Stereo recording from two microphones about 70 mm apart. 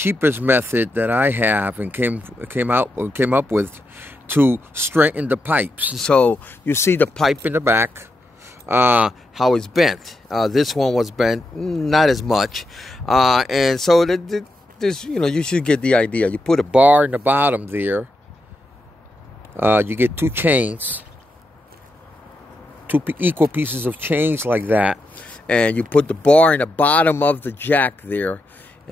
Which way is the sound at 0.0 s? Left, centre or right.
Right.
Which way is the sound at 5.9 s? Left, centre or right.
Centre.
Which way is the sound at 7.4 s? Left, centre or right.
Right.